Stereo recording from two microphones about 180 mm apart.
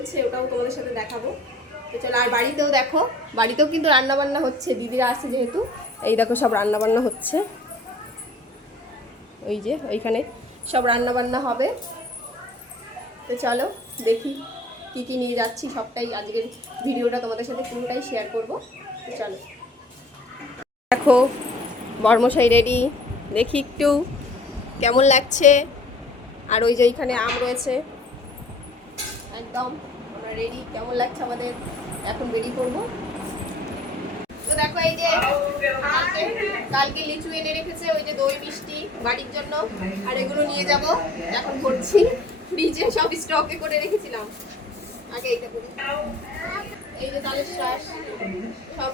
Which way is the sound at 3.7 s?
30° right (ahead or behind).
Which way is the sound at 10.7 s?
30° right (ahead or behind).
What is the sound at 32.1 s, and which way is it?
Speech, 25° right (ahead or behind).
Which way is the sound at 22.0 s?
5° left (ahead or behind).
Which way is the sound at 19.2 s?
15° right (ahead or behind).